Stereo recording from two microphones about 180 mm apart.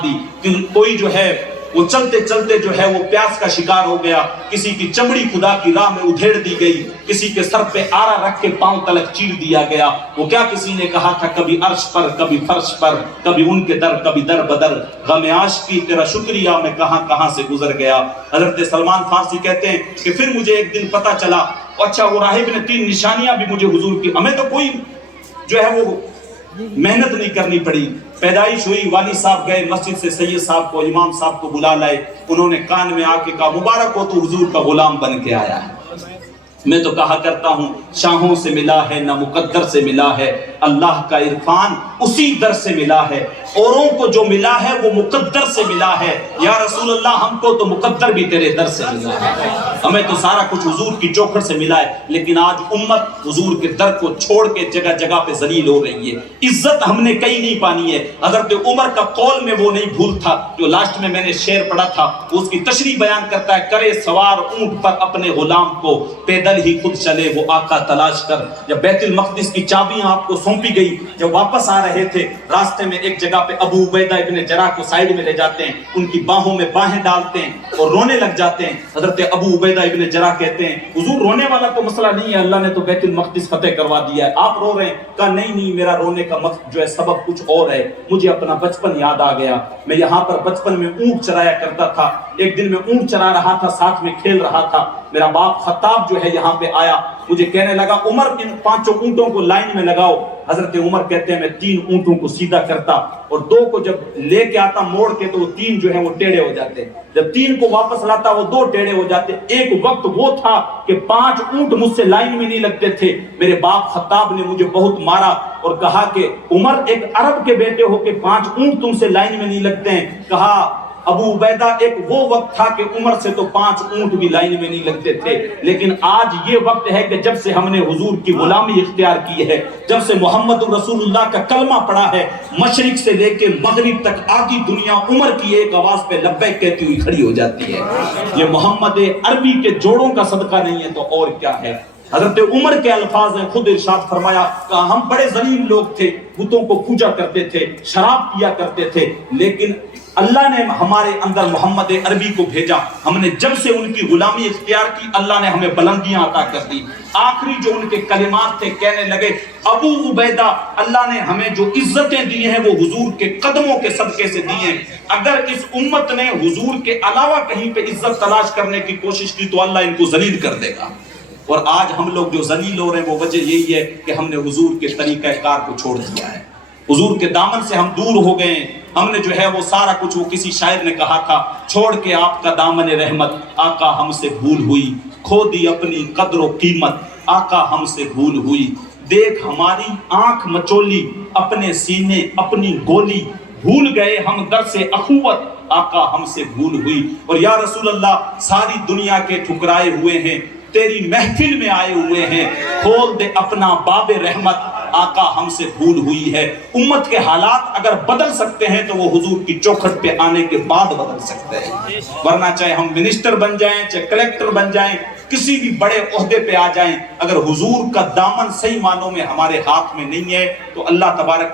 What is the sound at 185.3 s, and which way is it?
A man's voice, 5° right (ahead or behind).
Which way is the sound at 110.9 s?
10° right (ahead or behind).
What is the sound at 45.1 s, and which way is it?
A man's voice, centre (ahead or behind).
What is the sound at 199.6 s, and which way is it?
A man's voice, 10° right (ahead or behind).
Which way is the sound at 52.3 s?
Centre (ahead or behind).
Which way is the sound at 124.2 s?
10° right (ahead or behind).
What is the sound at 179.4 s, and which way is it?
A man's voice, 5° right (ahead or behind).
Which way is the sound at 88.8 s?
15° right (ahead or behind).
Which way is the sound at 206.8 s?
10° right (ahead or behind).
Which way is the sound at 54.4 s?
Centre (ahead or behind).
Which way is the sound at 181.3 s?
5° right (ahead or behind).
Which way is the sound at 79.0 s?
10° right (ahead or behind).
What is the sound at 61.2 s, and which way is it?
A man's voice, 5° right (ahead or behind).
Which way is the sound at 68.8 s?
Centre (ahead or behind).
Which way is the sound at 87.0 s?
15° right (ahead or behind).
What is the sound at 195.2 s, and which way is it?
A man's voice, 5° right (ahead or behind).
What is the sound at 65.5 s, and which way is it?
A man's voice, 5° right (ahead or behind).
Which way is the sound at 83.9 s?
15° right (ahead or behind).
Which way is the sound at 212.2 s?
10° right (ahead or behind).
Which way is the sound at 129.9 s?
30° right (ahead or behind).